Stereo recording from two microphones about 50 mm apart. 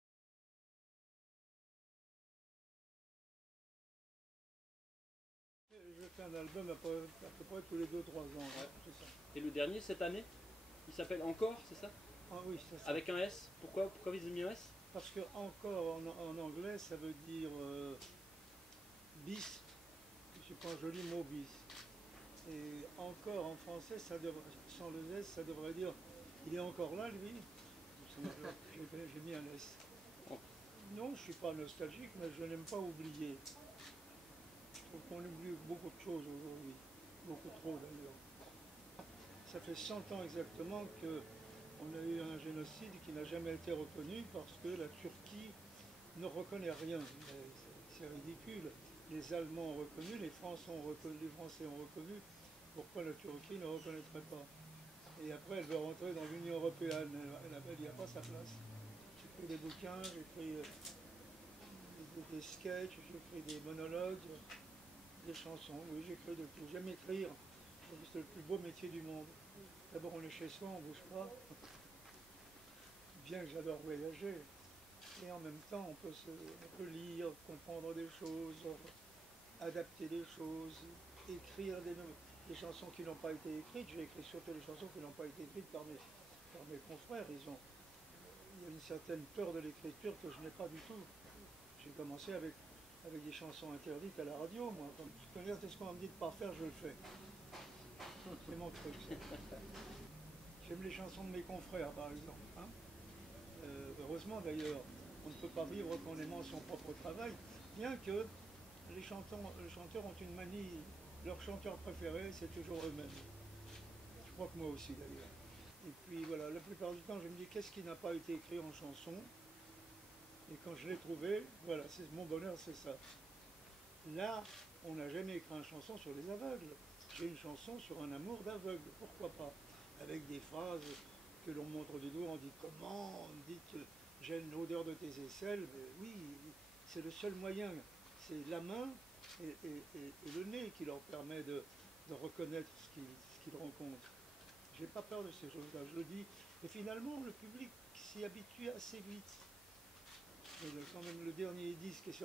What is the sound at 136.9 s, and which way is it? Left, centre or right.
Speech, centre.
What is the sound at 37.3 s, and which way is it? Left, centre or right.
Speech, left.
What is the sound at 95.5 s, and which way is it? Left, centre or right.
Speech, centre.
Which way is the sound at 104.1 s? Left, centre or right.
Centre.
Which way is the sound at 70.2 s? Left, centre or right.
Centre.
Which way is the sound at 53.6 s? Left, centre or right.
Centre.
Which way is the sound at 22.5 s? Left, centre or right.
Centre.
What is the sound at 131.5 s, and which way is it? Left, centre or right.
Speech, centre.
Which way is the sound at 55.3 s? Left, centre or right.
Centre.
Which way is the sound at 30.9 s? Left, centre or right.
Centre.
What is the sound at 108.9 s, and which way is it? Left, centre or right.
Speech, centre.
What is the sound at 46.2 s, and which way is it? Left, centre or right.
Speech, centre.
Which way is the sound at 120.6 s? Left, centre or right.
Centre.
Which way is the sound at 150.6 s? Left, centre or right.
Centre.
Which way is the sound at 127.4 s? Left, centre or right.
Centre.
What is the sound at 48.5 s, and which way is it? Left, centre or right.
Speech, centre.